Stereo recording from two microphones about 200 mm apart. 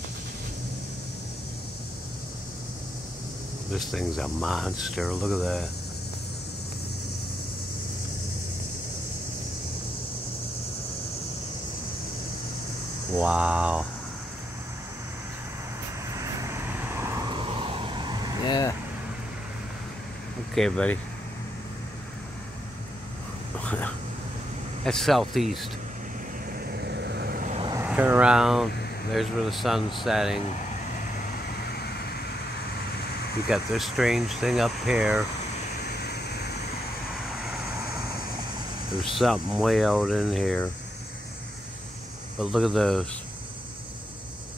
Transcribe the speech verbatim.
This thing's a monster. Look at that. Wow. Yeah. Okay, buddy. That's southeast. Turn around. There's where the sun's setting. We got this strange thing up here. There's something way out in here. But look at those.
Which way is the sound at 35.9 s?
55° left (ahead or behind).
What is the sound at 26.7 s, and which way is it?
Vehicle, 55° right (ahead or behind).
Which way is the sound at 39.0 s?
Centre (ahead or behind).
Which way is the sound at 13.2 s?
5° right (ahead or behind).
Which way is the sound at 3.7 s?
Centre (ahead or behind).